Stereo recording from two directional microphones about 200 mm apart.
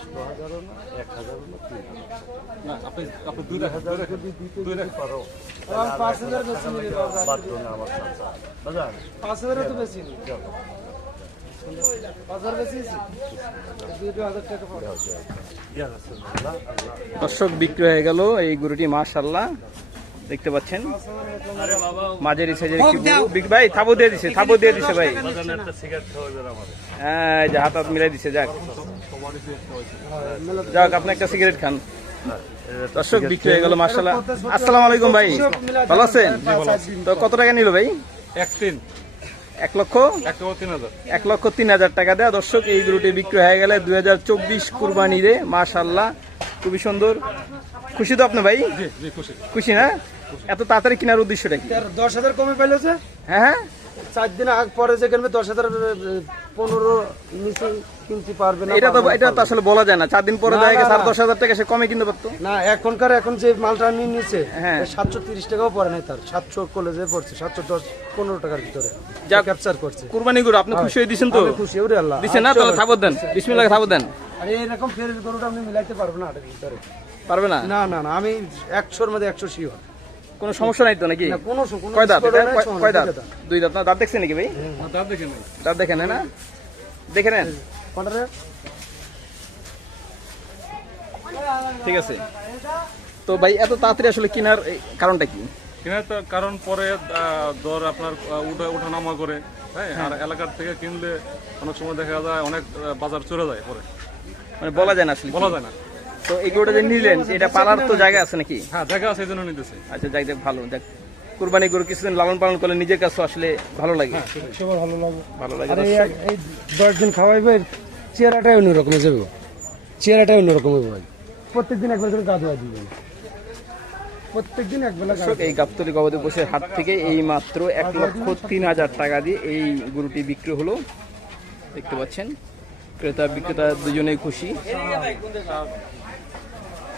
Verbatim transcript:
না আপনি আপনি দুই হাজার যদি দুই পারো পাঁচ হাজার বেশি পাঁচ হাজার তো বেশি দর্শক বিক্রি হয়ে গেল এই গরুটি মাশাআল্লাহ দেখতে পাচ্ছেন মাঝারি সাইজের একটি গরু ভাই থাবো দিয়ে দিছে থাবো দিয়ে দিছে ভাই হ্যাঁ যে হাত হাত মিলাই দিছে যাক যাক আপনি একটা সিগারেট খান দর্শক বিক্রি হয়ে গেল মাশাআল্লাহ আসসালামু আলাইকুম ভাই ভালো আছেন তো কত টাকা নিল ভাই এক তিন এক লক্ষ এক লক্ষ তিন হাজার টাকা দেয়া দর্শক এই গরুটি বিক্রি হয়ে গেলে দুই হাজার চব্বিশ কুরবানিরে মাশাআল্লাহ খুবই সুন্দর খুশি তো আপনি ভাই খুশি না এত তাড়াতাড়ি কেনার উদ্দেশ্যটা কি দশ হাজার কমে পাইলো যে হ্যাঁ হ্যাঁ চার দিন আগ পরে যে কিনবে দশ হাজার পনেরো নিচে কিনতে পারবে না এটা তো এটা তো আসলে বলা যায় না চার দিন পরে যায় গেছে আর দশ হাজার টাকা সে কমে কিনতে পারতো না এখনকার এখন যে মালটা নিয়ে নিচ্ছে হ্যাঁ সাতশো তিরিশ টাকাও পড়ে নাই তার সাতশো কলেজে পড়ছে সাতশো দশ পনেরো টাকার ভিতরে যা ক্যাপচার করছে কুরবানি গরু আপনি খুশি হয়ে দিয়েছেন তো খুশি ওরে আল্লাহ দিছেন না তাহলে থাবত দেন বিসমিল্লাহ থাবত দেন আরে এরকম ফেরের গরুটা আপনি মিলাইতে পারবেন না এর ভিতরে পারবে না না না না আমি একশোর মধ্যে একশো শিওর কোনো সমস্যা নাই তো নাকি না কোনো কয় দাঁত কয় দাঁত দুই দাঁত না দাঁত দেখছেন নাকি ভাই দাঁত দেখেন না দাঁত দেখেন না দেখে নেন ঠিক আছে তো ভাই এত তাড়াতাড়ি আসলে কেনার কারণটা কি কেনার তো কারণ পরে দর আপনার উঠা ওঠানামা করে হ্যাঁ আর এলাকার থেকে কিনলে অনেক সময় দেখা যায় অনেক বাজার চলে যায় পরে মানে বলা যায় না আসলে বলা যায় না তো এই গরুটা যে নিলেন এটা পালার তো জায়গা আছে নাকি হ্যাঁ জায়গা আছে এইজন্য নিতেছে আচ্ছা যাক দেখ ভালো দেখ কুরবানি গরু কিছুদিন লালন পালন করলে নিজের কাছে আসলে ভালো লাগে হ্যাঁ সবার ভালো লাগে ভালো লাগে আরে এই দশ দিন খাওয়াইবে চেহারাটাই অন্যরকম হয়ে যাবে চেহারাটাই অন্যরকম হবে ভাই প্রত্যেকদিন একবার করে গা ধোয়া দিবেন প্রত্যেকদিন একবেলা এই গাবতলী গবাদি পশুর হাট থেকে এই মাত্র এক লক্ষ তিন হাজার টাকা দিয়ে এই গরুটি বিক্রি হলো দেখতে পাচ্ছেন ক্রেতা বিক্রেতা দুজনেই খুশি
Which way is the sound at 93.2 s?
20° right (ahead or behind).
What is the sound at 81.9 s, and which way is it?
Speech, 15° right (ahead or behind).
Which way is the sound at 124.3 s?
55° left (ahead or behind).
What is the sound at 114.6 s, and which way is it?
Speech, 50° right (ahead or behind).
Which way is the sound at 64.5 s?
15° right (ahead or behind).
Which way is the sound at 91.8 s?
25° right (ahead or behind).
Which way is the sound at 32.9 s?
20° right (ahead or behind).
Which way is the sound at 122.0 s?
35° left (ahead or behind).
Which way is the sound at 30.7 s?
15° right (ahead or behind).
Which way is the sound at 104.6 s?
5° right (ahead or behind).